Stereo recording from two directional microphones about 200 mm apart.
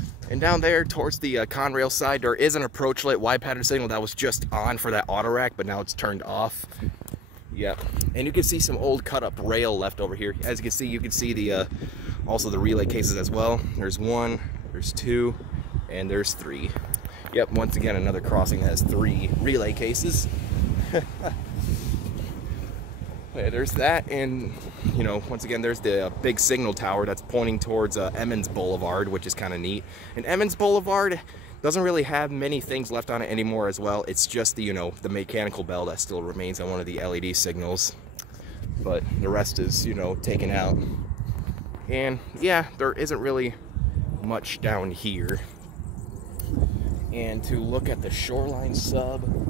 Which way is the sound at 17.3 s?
Centre (ahead or behind).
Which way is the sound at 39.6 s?
10° right (ahead or behind).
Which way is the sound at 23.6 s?
5° left (ahead or behind).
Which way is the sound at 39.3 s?
Centre (ahead or behind).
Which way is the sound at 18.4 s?
15° left (ahead or behind).